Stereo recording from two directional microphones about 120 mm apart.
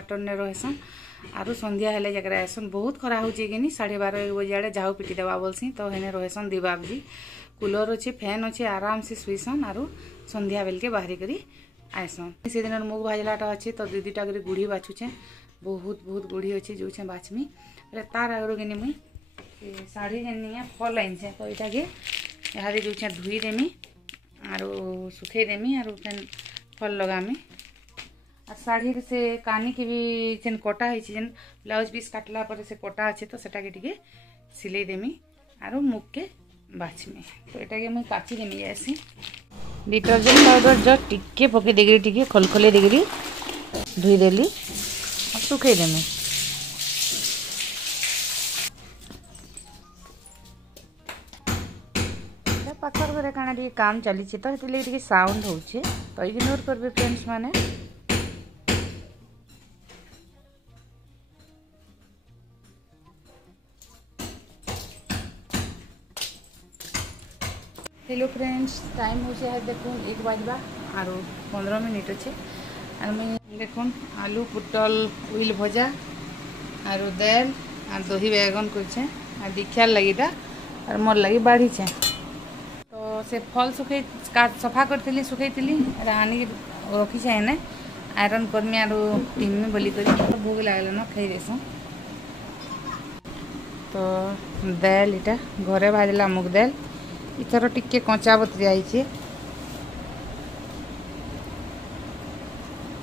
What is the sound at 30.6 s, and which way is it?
Speech, 10° right (ahead or behind).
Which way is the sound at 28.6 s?
25° right (ahead or behind).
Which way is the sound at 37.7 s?
35° right (ahead or behind).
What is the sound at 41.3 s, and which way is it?
Speech, 50° right (ahead or behind).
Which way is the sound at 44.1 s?
40° right (ahead or behind).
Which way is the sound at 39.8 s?
50° right (ahead or behind).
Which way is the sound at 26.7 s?
10° right (ahead or behind).